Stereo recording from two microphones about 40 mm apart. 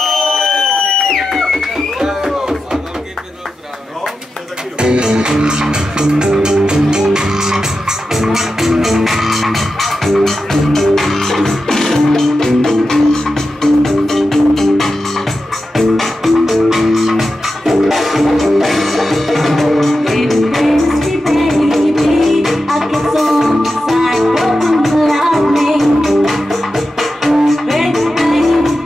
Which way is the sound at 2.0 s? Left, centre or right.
Centre.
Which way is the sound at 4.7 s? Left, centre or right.
Right.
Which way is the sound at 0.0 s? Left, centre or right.
Centre.